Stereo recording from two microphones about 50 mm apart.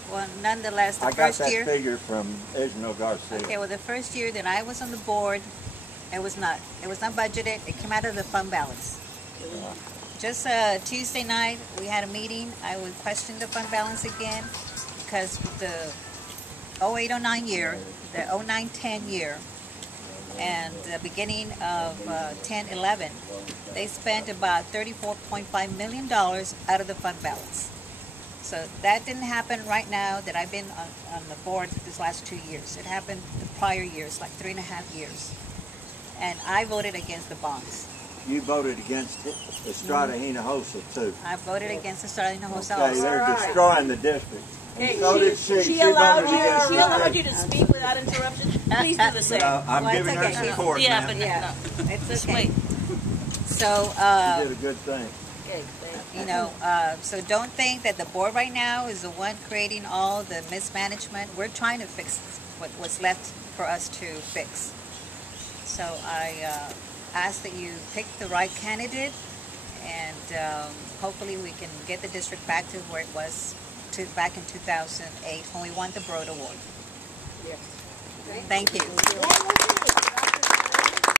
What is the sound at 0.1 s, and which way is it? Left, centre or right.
Speech, centre.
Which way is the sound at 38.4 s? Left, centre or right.
Left.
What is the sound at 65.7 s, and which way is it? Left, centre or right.
Speech, centre.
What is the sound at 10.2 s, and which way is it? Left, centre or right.
Speech, centre.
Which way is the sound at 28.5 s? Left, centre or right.
Centre.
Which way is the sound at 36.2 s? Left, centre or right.
Centre.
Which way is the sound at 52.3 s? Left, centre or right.
Right.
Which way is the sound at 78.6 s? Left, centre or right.
Left.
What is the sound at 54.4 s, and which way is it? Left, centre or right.
Speech, left.